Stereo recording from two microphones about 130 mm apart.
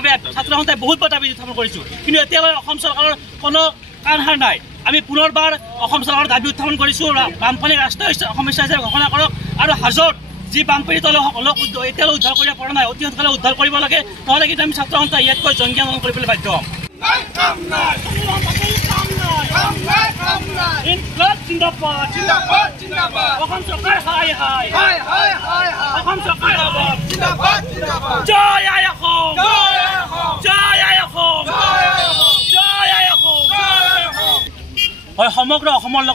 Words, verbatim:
ছাত্ৰ সন্থাই বহুতবাৰ দাবী উত্থাপন কৰিছোঁ, কিন্তু এতিয়ালৈ অসম চৰকাৰৰ কোনো কাণসাৰ নাই। আমি পুনৰবাৰ অসম চৰকাৰৰ দাবী উত্থাপন কৰিছোঁ, বানপানী ৰাষ্ট্ৰীয় সমস্যা হিচাপে ঘোষণা কৰক আৰু হাজোত যি বানপীড়িত লোক এতিয়ালৈ উদ্ধাৰ কৰিব পৰা নাই, অতি সোনকালে উদ্ধাৰ কৰিব লাগে, নহ'লে কিন্তু আমি ছাত্ৰ সন্থাই ইয়াতকৈ জংকী আন্দোলন কৰিবলৈ বাধ্য হ'ম। অসম চৰকাৰ হাই হাই অসম চৰকাৰ জয় আই অসম, জয় আই অসম, জয় আই অসম। হয়, সমগ্ৰ অসমৰ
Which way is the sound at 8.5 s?
20° right (ahead or behind).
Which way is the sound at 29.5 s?
Centre (ahead or behind).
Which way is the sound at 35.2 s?
5° right (ahead or behind).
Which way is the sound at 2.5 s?
Centre (ahead or behind).